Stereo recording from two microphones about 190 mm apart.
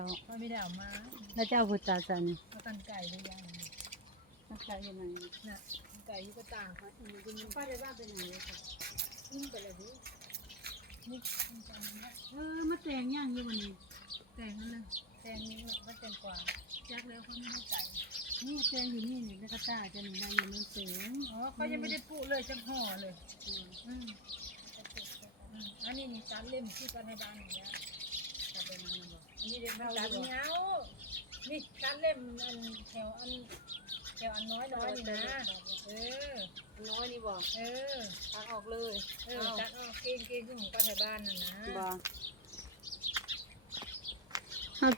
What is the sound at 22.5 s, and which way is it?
Bird, 65° right (ahead or behind).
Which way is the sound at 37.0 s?
40° right (ahead or behind).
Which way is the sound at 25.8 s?
60° right (ahead or behind).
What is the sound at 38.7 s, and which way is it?
Speech, 25° right (ahead or behind).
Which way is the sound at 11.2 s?
55° right (ahead or behind).